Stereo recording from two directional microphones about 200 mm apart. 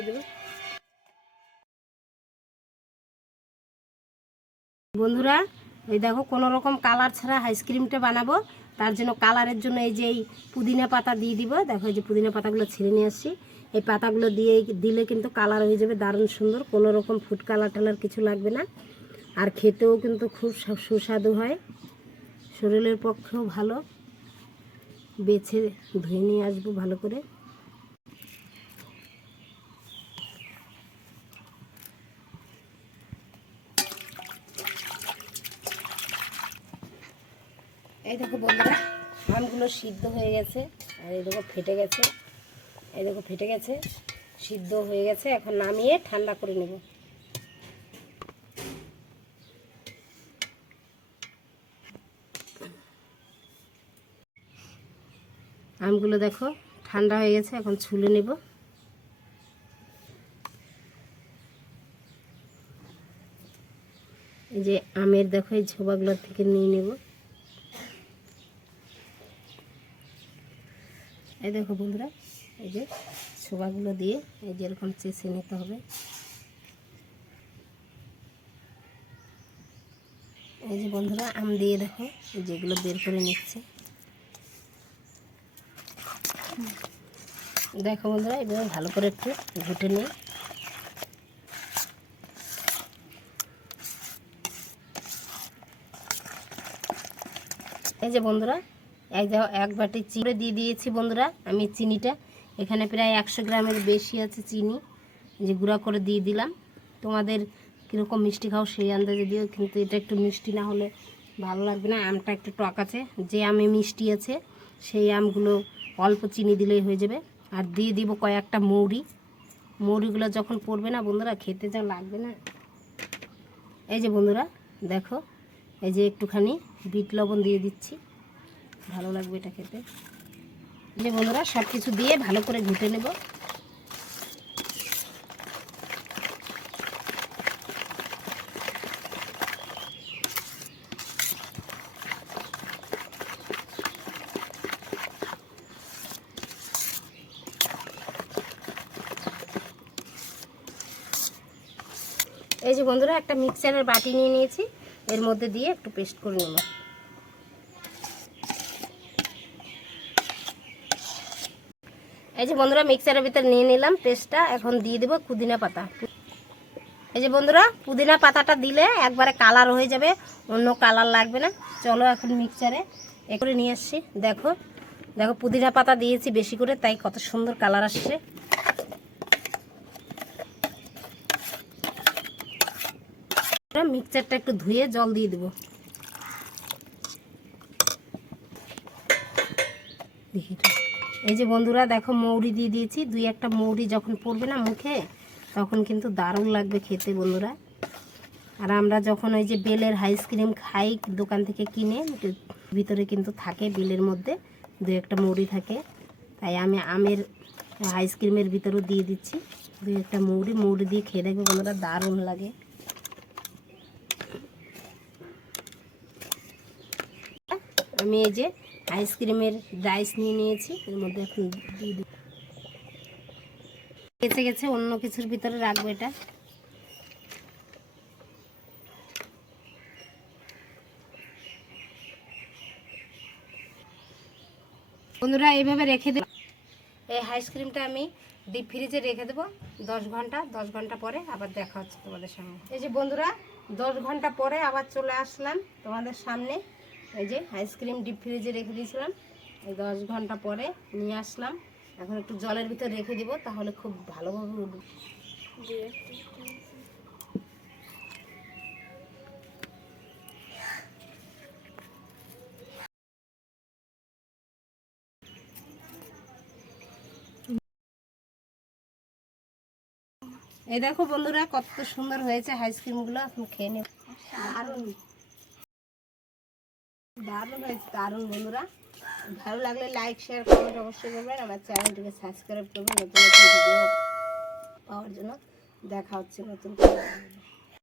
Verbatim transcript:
বন্ধুরা এই দেখো কোনো রকম কালার ছাড়া আইসক্রিমটা বানাবো, তার জন্য কালারের জন্য এই যে পুদিনা পাতা দিয়ে দিব। দেখো এই যে পুদিনা পাতাগুলো ছিঁড়ে নিয়ে আসছি, এই পাতাগুলো দিয়ে দিলে কিন্তু কালার হয়ে যাবে দারুণ সুন্দর, কোনো রকম ফুড কালার টালার কিছু লাগবে না, আর খেতেও কিন্তু খুব সুস্বাদু হয়, শরীরের পক্ষেও ভালো। বেছে ধুয়ে নিয়ে আসবো ভালো করে। এই দেখো বন্ধুরা আমগুলো সিদ্ধ হয়ে গেছে, আর এই দেখো ফেটে গেছে, এই দেখো ফেটে গেছে, সিদ্ধ হয়ে গেছে। এখন নামিয়ে ঠান্ডা করে নেব। আমগুলো দেখো ঠান্ডা হয়ে গেছে, এখন ছুলে নেব। এই যে আমের দেখো এই ছোবাগুলোর থেকে নিয়ে নেব। এই দেখো বন্ধুরা এই যে ছোবাগুলো দিয়ে এই যে এরকম চেঁচে নিতে হবে। এই যে বন্ধুরা আম দিয়ে দেখো এই যেগুলো বের করে নিচ্ছে। দেখো বন্ধুরা এবার ভালো করে একটু ঘুটে নিই। এই যে বন্ধুরা এক এক বাটি চিনি দিয়ে দিয়েছি বন্ধুরা আমি চিনিটা, এখানে প্রায় একশো গ্রামের বেশি আছে চিনি, যে গুঁড়া করে দিয়ে দিলাম। তোমাদের কীরকম মিষ্টি খাও সেই আন্দাজে দিও, কিন্তু এটা একটু মিষ্টি না হলে ভালো লাগবে না। আমটা একটু টক আছে, যে আমে মিষ্টি আছে সেই আমগুলো অল্প চিনি দিলেই হয়ে যাবে। আর দিয়ে দিব কয়েকটা মৌরি, মৌরিগুলো যখন পড়বে না বন্ধুরা খেতে যা লাগবে না। এই যে বন্ধুরা দেখো এই যে একটুখানি বিট লবণ দিয়ে দিচ্ছি, ভালো লাগবে এটা খেতে। এই যে বন্ধুরা সব কিছু দিয়ে ভালো করে ঘুটে নেব। এই যে বন্ধুরা একটা মিক্সারের বাটি নিয়ে নিয়েছি, এর মধ্যে দিয়ে একটু পেস্ট করে নেব। এই যে বন্ধুরা মিক্সারের ভিতর নিয়ে নিলাম পেস্টটা, এখন দিয়ে দেব পুদিনা পাতা। এই যে বন্ধুরা পুদিনা পাতাটা দিলে একবারে কালার হয়ে যাবে, অন্য কালার লাগবে না। চলো এখন মিক্সারে এ করে নিয়ে আসছি। দেখো দেখো পুদিনা পাতা দিয়েছি বেশি করে, তাই কত সুন্দর কালার আসছে। মিক্সারটা একটু ধুয়ে জল দিয়ে দেবো। এই যে বন্ধুরা দেখো মৌরি দিয়ে দিয়েছি, দুই একটা মৌরি যখন পড়বে না মুখে তখন কিন্তু দারুণ লাগবে খেতে বন্ধুরা। আর আমরা যখন ওই যে বেলের আইসক্রিম খাই দোকান থেকে কিনে, ভিতরে কিন্তু থাকে বেলের মধ্যে দুই একটা মৌরি থাকে, তাই আমি আমের আইসক্রিমের ভিতরেও দিয়ে দিচ্ছি দুই একটা মৌরি। মৌরি দিয়ে খেয়ে দেখবে বন্ধুরা দারুণ লাগে। আমি এই যে আইসক্রিমের রাইস নিয়ে নিয়েছি, এর মধ্যে এখন দিয়ে দিই। গেছে গেছে অন্য কিছুর ভিতরে রাখবো এটা। বন্ধুরা এইভাবে রেখে দেব। এই আইসক্রিমটা আমি ডিপ ফ্রিজে রেখে দেবো দশ ঘন্টা। দশ ঘন্টা পরে আবার দেখা হচ্ছে তোমাদের সামনে। এই যে বন্ধুরা দশ ঘন্টা পরে আবার চলে আসলাম তোমাদের সামনে। এই যে আইসক্রিম ডিপ ফ্রিজে রেখে দিয়েছিলাম, এই দশ ঘন্টা পরে নিয়ে আসলাম। এখন একটু জলের ভিতর রেখে দিব, তাহলে খুব ভালোভাবে উঠবে। এই দেখো বন্ধুরা কত সুন্দর হয়েছে আইসক্রিমগুলো, এখন খেয়ে নেব। দারুণ দারুণ হয়েছে, দারুণ বন্ধুরা। ভালো লাগলে লাইক শেয়ার কমেন্ট অবশ্যই করবেন, আমার চ্যানেলটিকে সাবস্ক্রাইব করবেন নতুন নতুন ভিডিও পাওয়ার জন্য। দেখা হচ্ছে নতুন।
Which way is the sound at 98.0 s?
5° left (ahead or behind).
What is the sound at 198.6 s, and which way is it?
Speech, 5° left (ahead or behind).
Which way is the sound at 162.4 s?
Centre (ahead or behind).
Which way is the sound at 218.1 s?
5° left (ahead or behind).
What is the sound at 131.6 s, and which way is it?
Speech, centre (ahead or behind).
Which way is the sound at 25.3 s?
10° left (ahead or behind).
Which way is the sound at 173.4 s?
10° right (ahead or behind).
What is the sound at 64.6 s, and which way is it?
A woman's voice, centre (ahead or behind).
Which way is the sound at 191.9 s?
10° left (ahead or behind).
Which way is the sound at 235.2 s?
5° right (ahead or behind).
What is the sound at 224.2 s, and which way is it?
Speech, centre (ahead or behind).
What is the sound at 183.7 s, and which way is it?
A woman's voice, 10° left (ahead or behind).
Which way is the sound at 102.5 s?
5° right (ahead or behind).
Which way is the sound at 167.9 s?
10° left (ahead or behind).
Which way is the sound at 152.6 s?
15° left (ahead or behind).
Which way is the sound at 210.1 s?
5° left (ahead or behind).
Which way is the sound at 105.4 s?
Centre (ahead or behind).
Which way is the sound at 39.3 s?
20° left (ahead or behind).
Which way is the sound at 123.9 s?
5° left (ahead or behind).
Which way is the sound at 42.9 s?
30° left (ahead or behind).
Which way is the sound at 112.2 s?
5° left (ahead or behind).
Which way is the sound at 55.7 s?
Centre (ahead or behind).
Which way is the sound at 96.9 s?
20° left (ahead or behind).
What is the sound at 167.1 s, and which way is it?
A woman's voice, 15° left (ahead or behind).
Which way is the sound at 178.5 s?
20° left (ahead or behind).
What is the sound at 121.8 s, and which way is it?
A woman's voice, 15° left (ahead or behind).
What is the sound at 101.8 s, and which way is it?
Speech, 15° right (ahead or behind).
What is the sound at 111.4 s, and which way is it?
Speech, 20° left (ahead or behind).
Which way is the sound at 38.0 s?
40° left (ahead or behind).